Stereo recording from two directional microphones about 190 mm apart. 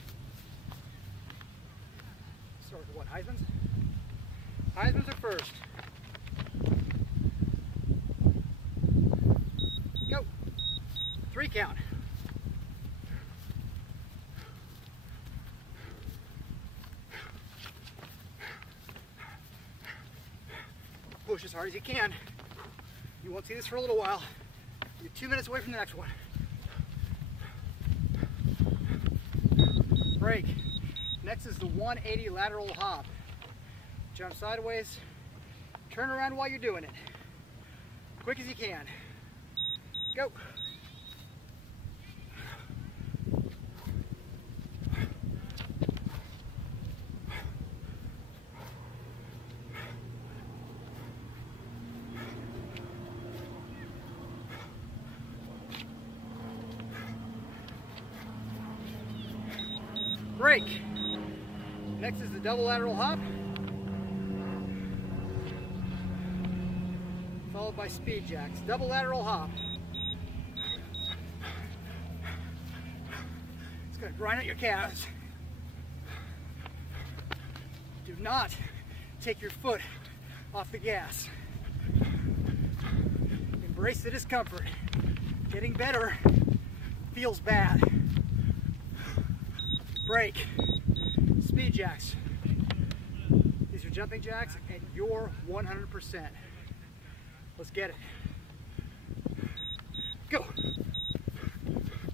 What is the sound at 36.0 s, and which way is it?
Speech, 5° left (ahead or behind).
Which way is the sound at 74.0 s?
10° left (ahead or behind).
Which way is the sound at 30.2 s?
5° left (ahead or behind).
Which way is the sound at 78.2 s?
10° left (ahead or behind).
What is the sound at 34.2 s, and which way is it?
Speech, 10° left (ahead or behind).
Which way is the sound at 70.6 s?
5° left (ahead or behind).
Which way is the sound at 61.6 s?
5° left (ahead or behind).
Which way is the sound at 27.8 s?
Centre (ahead or behind).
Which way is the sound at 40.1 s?
5° left (ahead or behind).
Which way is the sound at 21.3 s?
Centre (ahead or behind).